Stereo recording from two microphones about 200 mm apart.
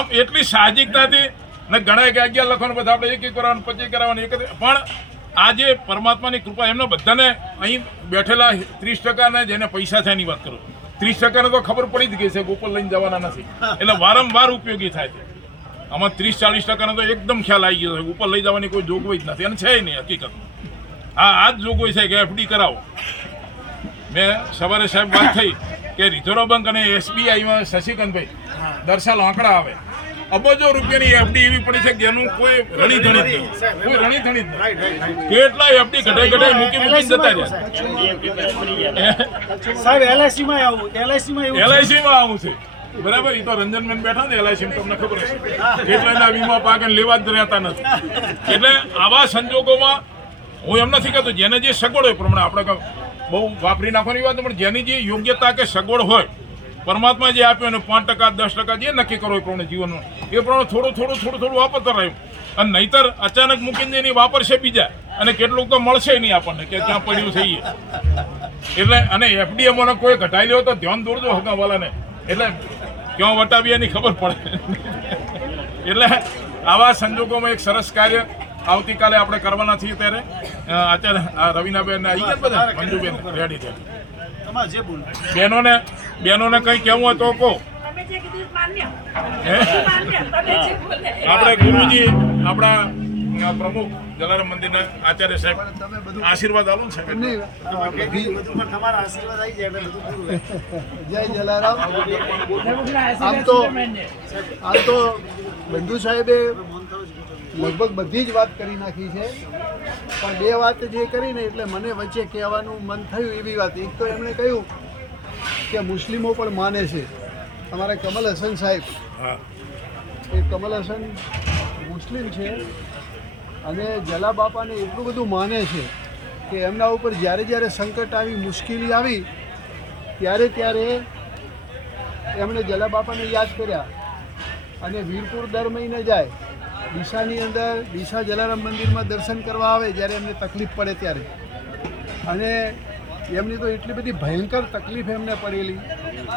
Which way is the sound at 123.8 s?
10° left (ahead or behind).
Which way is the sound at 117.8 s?
40° left (ahead or behind).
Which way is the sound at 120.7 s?
5° left (ahead or behind).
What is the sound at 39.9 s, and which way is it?
A man's voice, 15° left (ahead or behind).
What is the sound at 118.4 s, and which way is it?
Speech, 20° left (ahead or behind).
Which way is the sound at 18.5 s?
40° left (ahead or behind).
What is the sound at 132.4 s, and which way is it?
A man's voice, 10° left (ahead or behind).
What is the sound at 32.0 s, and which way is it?
A man's voice, 70° left (ahead or behind).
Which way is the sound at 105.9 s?
10° left (ahead or behind).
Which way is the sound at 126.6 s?
10° left (ahead or behind).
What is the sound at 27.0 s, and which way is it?
A man's voice, 40° left (ahead or behind).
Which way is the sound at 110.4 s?
10° left (ahead or behind).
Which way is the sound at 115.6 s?
10° left (ahead or behind).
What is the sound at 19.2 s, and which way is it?
A man's voice, 10° left (ahead or behind).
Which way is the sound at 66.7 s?
40° left (ahead or behind).